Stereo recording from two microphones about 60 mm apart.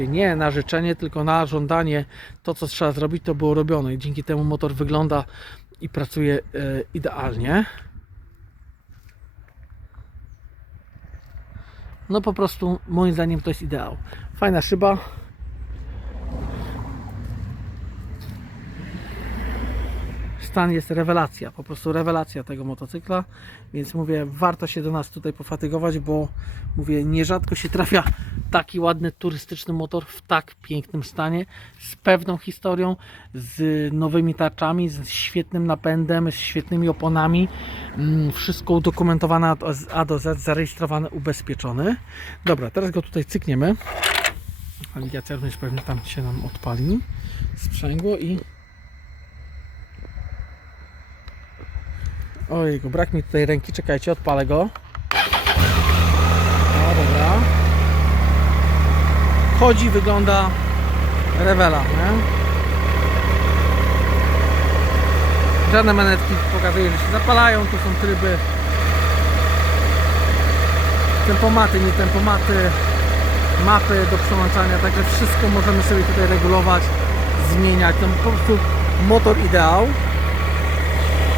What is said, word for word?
Nie na życzenie, tylko na żądanie. To, co trzeba zrobić, to było robione i dzięki temu motor wygląda i pracuje idealnie. No po prostu moim zdaniem to jest ideał. Fajna szyba. Stan jest rewelacja, po prostu rewelacja tego motocykla, więc mówię, warto się do nas tutaj pofatygować, bo mówię, nierzadko się trafia taki ładny turystyczny motor w tak pięknym stanie, z pewną historią, z nowymi tarczami, z świetnym napędem, z świetnymi oponami, wszystko udokumentowane od A do Z, zarejestrowany, ubezpieczony. Dobra, teraz go tutaj cykniemy. Nawigacja również pewnie tam się nam odpali, sprzęgło i ojejku, brak mi tutaj ręki, czekajcie, odpalę go. No dobra. Chodzi, wygląda rewela, nie? Żadne manetki pokazują, że się zapalają, tu są tryby. Tempomaty, nie tempomaty, mapy do przełączania, także wszystko możemy sobie tutaj regulować, zmieniać. To po prostu motor ideał.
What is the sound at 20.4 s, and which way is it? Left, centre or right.
Speech, left.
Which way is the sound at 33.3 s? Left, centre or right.
Left.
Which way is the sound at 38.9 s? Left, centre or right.
Left.